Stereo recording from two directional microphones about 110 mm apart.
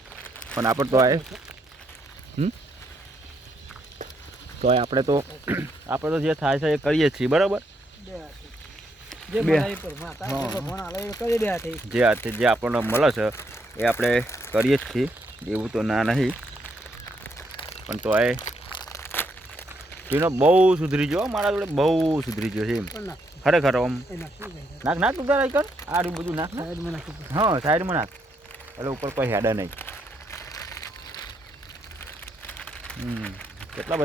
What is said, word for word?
પણ આપણે તો આ હમ તો આપણે તો આપણે તો જે થાય છે એ કરીએ છીએ બરાબર જે હાથે જે આપણને મળે છે એ આપણે કરીએ જ છીએ એવું તો ના નહીં પણ તો એ ટીનો બહુ સુધરી ગયો મારા જોડે બહુ સુધરી ગયો છે એમ ખરેખર આમ નાખ નાખ તું તારા કર આ બધું નાખ હા સાઈડમાં નાખ એટલે ઉપર કોઈ હેડે નહીં હમ કેટલા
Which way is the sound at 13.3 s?
25° left (ahead or behind).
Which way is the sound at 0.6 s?
25° right (ahead or behind).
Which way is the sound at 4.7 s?
45° right (ahead or behind).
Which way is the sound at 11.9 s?
10° right (ahead or behind).